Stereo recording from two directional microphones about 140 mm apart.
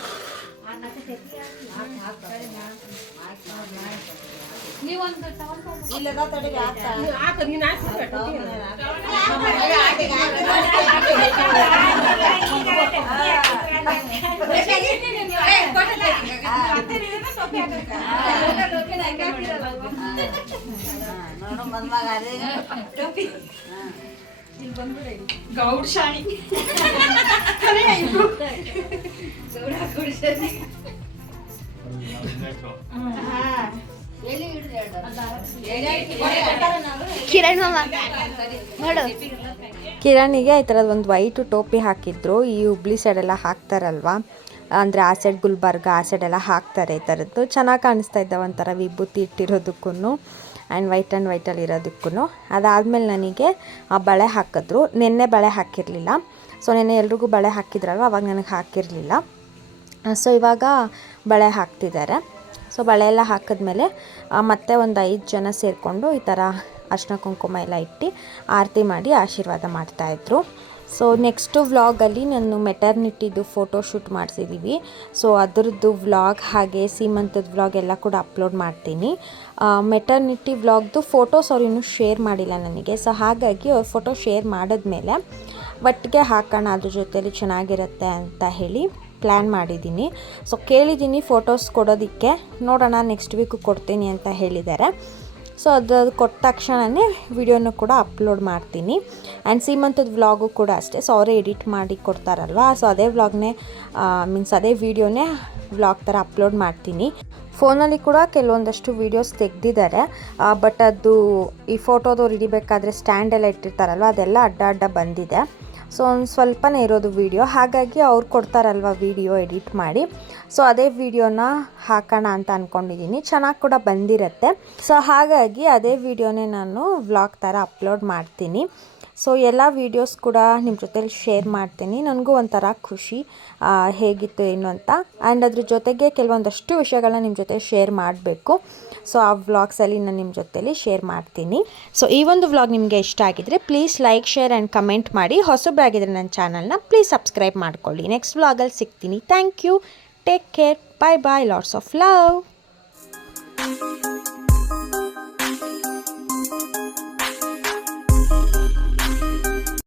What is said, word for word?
ಇಲ್ಲದ ತಡೆಗೆ ಆಗ್ತಾ ಆಕ ನೀನು ಹಾಕ್ಬಿಟ್ಟು ನೋಡು ಮನ್ಮಗ ಅದೇ ಟೋಪಿ ಇಲ್ಲಿ ಬಂದ್ಬಿಡಿ ಗೌಡ್ ಶಾಣಿ ಗೌಡ ಗೌಡ ಶಾಣಿ ಕಿರಣ್ ಮಾಮ ನೋಡು ಕಿರಣಿಗೆ ಈ ಥರದ್ದು ಒಂದು ವೈಟು ಟೋಪಿ ಹಾಕಿದ್ರು. ಈ ಹುಬ್ಳಿ ಸೈಡೆಲ್ಲ ಹಾಕ್ತಾರಲ್ವ, ಅಂದರೆ ಆ ಸೈಡ್ ಗುಲ್ಬರ್ಗ ಆ ಸೈಡೆಲ್ಲ ಹಾಕ್ತಾರೆ ಈ ಥರದ್ದು. ಚೆನ್ನಾಗಿ ಕಾಣಿಸ್ತಾ ಇದ್ದಾವೆ ಒಂಥರ ವಿಭೂತಿ ಇಟ್ಟಿರೋದಕ್ಕೂ ಆ್ಯಂಡ್ ವೈಟ್ ಆ್ಯಂಡ್ ವೈಟಲ್ಲಿ ಇರೋದಕ್ಕೂ. ಅದಾದಮೇಲೆ ನನಗೆ ಆ ಬಳೆ ಹಾಕಿದ್ರು. ನಿನ್ನೆ ಬಳೆ ಹಾಕಿರಲಿಲ್ಲ, ಸೊ ನಿನ್ನೆ ಎಲ್ರಿಗೂ ಬಳೆ ಹಾಕಿದ್ರಲ್ವ, ಅವಾಗ ನನಗೆ ಹಾಕಿರಲಿಲ್ಲ. ಸೊ ಇವಾಗ ಬಳೆ ಹಾಕ್ತಿದ್ದಾರೆ. ಸೊ ಬಳೆ ಎಲ್ಲ ಹಾಕಿದ್ಮೇಲೆ ಮತ್ತೆ ಒಂದು ಐದು ಜನ ಸೇರಿಕೊಂಡು ಈ ಥರ ಅರ್ಶಿನ ಕುಂಕುಮ ಎಲ್ಲ ಇಟ್ಟು ಆರತಿ ಮಾಡಿ ಆಶೀರ್ವಾದ ಮಾಡ್ತಾಯಿದ್ರು. ಸೊ ನೆಕ್ಸ್ಟು ವ್ಲಾಗಲ್ಲಿ ನಾನು ಮೆಟರ್ನಿಟಿದು ಫೋಟೋಶೂಟ್ ಮಾಡಿಸಿದ್ದೀವಿ. ಸೊ ಅದರದ್ದು ವ್ಲಾಗ್ ಹಾಗೆ ಸೀಮಂತದ ವ್ಲಾಗ್ ಎಲ್ಲ ಕೂಡ ಅಪ್ಲೋಡ್ ಮಾಡ್ತೀನಿ. ಮೆಟರ್ನಿಟಿ ವ್ಲಾಗ್ದು ಫೋಟೋಸ್ ಅವ್ರು ಇನ್ನೂ ಶೇರ್ ಮಾಡಿಲ್ಲ ನನಗೆ. ಸೊ ಹಾಗಾಗಿ ಅವ್ರು ಫೋಟೋ ಶೇರ್ ಮಾಡಿದ್ಮೇಲೆ ಒಟ್ಟಿಗೆ ಹಾಕೋಣ, ಅದ್ರ ಜೊತೆಲಿ ಚೆನ್ನಾಗಿರುತ್ತೆ ಅಂತ ಹೇಳಿ ಪ್ಲ್ಯಾನ್ ಮಾಡಿದ್ದೀನಿ. ಸೊ ಕೇಳಿದ್ದೀನಿ ಫೋಟೋಸ್ ಕೊಡೋದಕ್ಕೆ, ನೋಡೋಣ ನೆಕ್ಸ್ಟ್ ವೀಕು ಕೊಡ್ತೀನಿ ಅಂತ ಹೇಳಿದ್ದಾರೆ. ಸೊ ಅದು ಕೊಟ್ಟ ತಕ್ಷಣವೇ ವಿಡಿಯೋನು ಕೂಡ ಅಪ್ಲೋಡ್ ಮಾಡ್ತೀನಿ. ಆ್ಯಂಡ್ ಸೀಮಂತದ ವ್ಲಾಗು ಕೂಡ ಅಷ್ಟೇ. ಸೊ ಅವರೇ ಎಡಿಟ್ ಮಾಡಿ ಕೊಡ್ತಾರಲ್ವ, ಸೊ ಅದೇ ವ್ಲಾಗ್ನೇ ಮೀನ್ಸ್ ಅದೇ ವೀಡಿಯೋನೇ ವ್ಲಾಗ್ ಥರ ಅಪ್ಲೋಡ್ ಮಾಡ್ತೀನಿ. ಫೋನಲ್ಲಿ ಕೂಡ ಕೆಲವೊಂದಷ್ಟು ವೀಡಿಯೋಸ್ ತೆಗೆದಿದ್ದಾರೆ, ಬಟ್ ಅದು ಈ ಫೋಟೋದವ್ರು ಹಿಡಿಬೇಕಾದ್ರೆ ಸ್ಟ್ಯಾಂಡೆಲ್ಲ ಇಟ್ಟಿರ್ತಾರಲ್ವ, ಅದೆಲ್ಲ ಅಡ್ಡ ಅಡ್ಡ ಬಂದಿದೆ. ಸೊ ಒಂದು ಸ್ವಲ್ಪನೇ ಇರೋದು ವೀಡಿಯೋ, ಹಾಗಾಗಿ ಅವ್ರು ಕೊಡ್ತಾರಲ್ವ ವೀಡಿಯೋ ಎಡಿಟ್ ಮಾಡಿ. ಸೊ ಅದೇ ವೀಡಿಯೋನ ಹಾಕೋಣ ಅಂತ ಅಂದ್ಕೊಂಡಿದ್ದೀನಿ. ಚೆನ್ನಾಗಿ ಕೂಡ ಬಂದಿರುತ್ತೆ. ಸೊ ಹಾಗಾಗಿ ಅದೇ ವೀಡಿಯೋನೇ ನಾನು ವ್ಲಾಗ್ ಥರ ಅಪ್ಲೋಡ್ ಮಾಡ್ತೀನಿ. ಸೊ ಎಲ್ಲ ವೀಡಿಯೋಸ್ ಕೂಡ ನಿಮ್ಮ ಜೊತೆಲಿ ಶೇರ್ ಮಾಡ್ತೀನಿ. ನನಗೂ ಒಂಥರ ಖುಷಿ ಹೇಗಿತ್ತು ಏನು ಅಂತ. ಆ್ಯಂಡ್ ಅದ್ರ ಜೊತೆಗೆ ಕೆಲವೊಂದಷ್ಟು ವಿಷಯಗಳನ್ನ ನಿಮ್ಮ ಜೊತೆ ಶೇರ್ ಮಾಡಬೇಕು. ಸೊ ಆ ವ್ಲಾಗ್ಸಲ್ಲಿ ನಾನು ನಿಮ್ಮ ಜೊತೆಲಿ ಶೇರ್ ಮಾಡ್ತೀನಿ. ಸೊ ಈ ಒಂದು ವ್ಲಾಗ್ ನಿಮಗೆ ಇಷ್ಟ ಆಗಿದ್ರೆ please like, share and comment ಮಾಡಿ. ಹೊಸಬರಾಗಿದ್ದರೆ ನನ್ನ ಚಾನಲ್ನ ಪ್ಲೀಸ್ ಸಬ್ಸ್ಕ್ರೈಬ್ ಮಾಡ್ಕೊಳ್ಳಿ. ನೆಕ್ಸ್ಟ್ ವ್ಲಾಗಲ್ಲಿ ಸಿಗ್ತೀನಿ. Thank you, take care, bye bye, lots of love.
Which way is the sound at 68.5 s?
35° right (ahead or behind).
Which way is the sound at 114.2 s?
30° right (ahead or behind).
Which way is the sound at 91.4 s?
40° right (ahead or behind).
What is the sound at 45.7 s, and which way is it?
A woman's voice, 30° right (ahead or behind).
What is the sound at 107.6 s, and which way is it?
A woman's voice, 30° right (ahead or behind).